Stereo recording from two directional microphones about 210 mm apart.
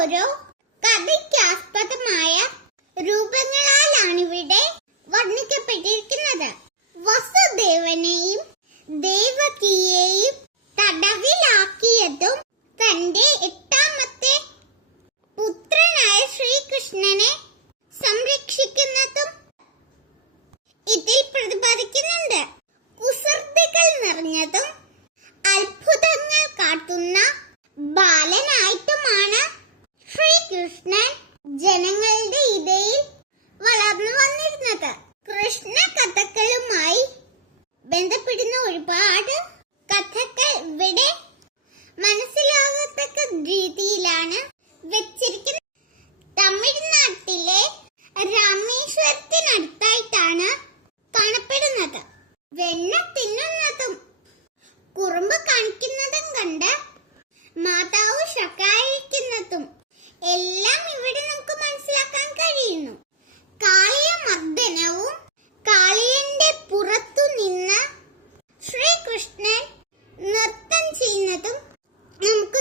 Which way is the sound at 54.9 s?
35° right (ahead or behind).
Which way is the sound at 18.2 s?
40° right (ahead or behind).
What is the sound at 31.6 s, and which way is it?
Child singing, 45° right (ahead or behind).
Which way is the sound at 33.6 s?
45° right (ahead or behind).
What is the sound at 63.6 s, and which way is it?
Babbling, 40° right (ahead or behind).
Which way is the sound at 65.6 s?
35° right (ahead or behind).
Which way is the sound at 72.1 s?
40° right (ahead or behind).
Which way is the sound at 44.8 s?
40° right (ahead or behind).